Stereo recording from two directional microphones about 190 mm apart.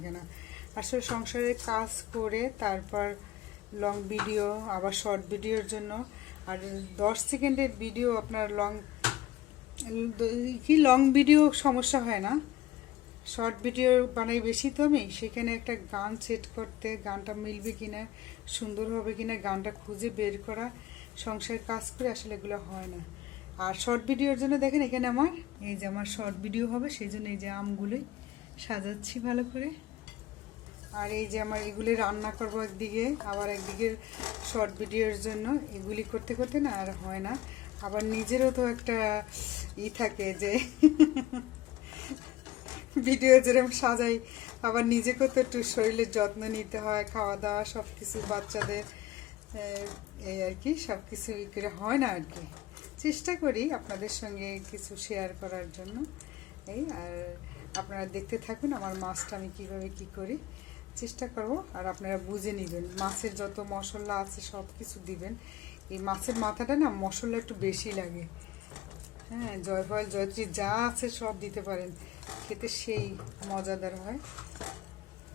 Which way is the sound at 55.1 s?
15° right (ahead or behind).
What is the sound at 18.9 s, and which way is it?
A woman's voice, 20° right (ahead or behind).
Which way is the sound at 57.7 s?
15° right (ahead or behind).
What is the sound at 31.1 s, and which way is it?
A woman's voice, 25° right (ahead or behind).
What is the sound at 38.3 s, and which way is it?
Speech, 20° right (ahead or behind).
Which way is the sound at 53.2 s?
15° right (ahead or behind).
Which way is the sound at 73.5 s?
15° right (ahead or behind).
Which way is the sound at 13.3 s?
20° right (ahead or behind).